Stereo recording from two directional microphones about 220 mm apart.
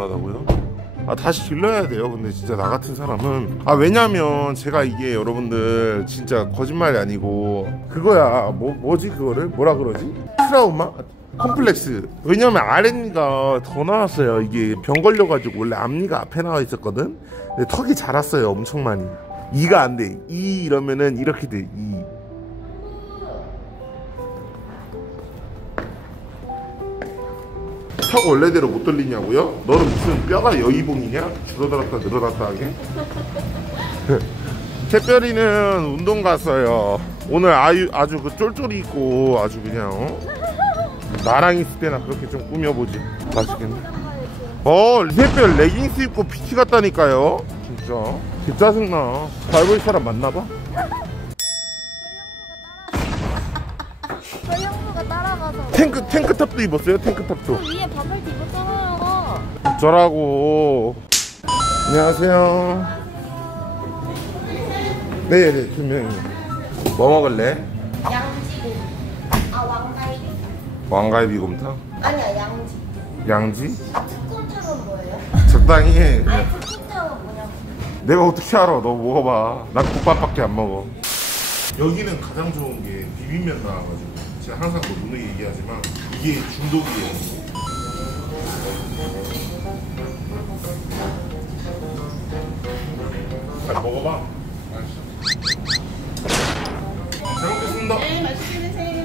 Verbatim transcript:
하다고요? 아 다시 질러야 돼요. 근데 진짜 나 같은 사람은 아 왜냐면 제가 이게 여러분들 진짜 거짓말이 아니고 그거야. 뭐 뭐지 그거를 뭐라 그러지? 트라우마? 컴플렉스. 왜냐면 아랫니가 더 나왔어요. 이게 병 걸려가지고 원래 앞니가 앞에 나와 있었거든. 근데 턱이 자랐어요. 엄청 많이. 이가 안 돼. 이 이러면은 이렇게 돼. 이. 턱 원래대로 못 돌리냐고요? 너는 무슨 뼈가 여의봉이냐? 줄어들었다 늘어났다 하게? 캣별이는 운동 갔어요. 오늘 아유, 아주 그 쫄쫄이 있고 아주 그냥 어? 나랑 있을 때나 그렇게 좀 꾸며보지. 맛있겠네. 어, 캣별 레깅스 입고 피티 갔다니까요. 진짜 개 짜증나. 밟을 사람 맞나봐? 저 형부가 따라가서 탱크, 탱크탑도 입었어요? 탱크탑도 위에 반팔티 입었잖아요. 어쩌라고. 안녕하세요. 네네 분명히. 뭐 먹을래? 양지곰. 아 왕갈비. 왕갈비곰탕? 아니야 양지. 양지? 아 특곰탕은 뭐예요? 적당히 해. 아니 특곰탕은 뭐냐고. 내가 어떻게 알아. 너 먹어봐. 난 국밥밖에 안 먹어. 여기는 가장 좋은 게 비빔면 나와가지고 제가 항상 그 누누이 얘기하지만 이게 중독이에요. 잘 먹어봐. 맛있어. 잘 먹겠습니다. 네, 맛있게 드세요.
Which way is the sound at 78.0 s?
15° left (ahead or behind).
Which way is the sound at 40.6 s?
20° left (ahead or behind).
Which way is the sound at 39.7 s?
5° left (ahead or behind).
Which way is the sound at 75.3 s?
Centre (ahead or behind).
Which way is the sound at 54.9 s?
15° left (ahead or behind).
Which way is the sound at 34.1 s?
5° left (ahead or behind).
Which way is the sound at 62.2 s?
15° left (ahead or behind).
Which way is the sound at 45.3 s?
Centre (ahead or behind).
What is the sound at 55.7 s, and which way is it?
Speech, centre (ahead or behind).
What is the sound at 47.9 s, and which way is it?
Speech, 15° left (ahead or behind).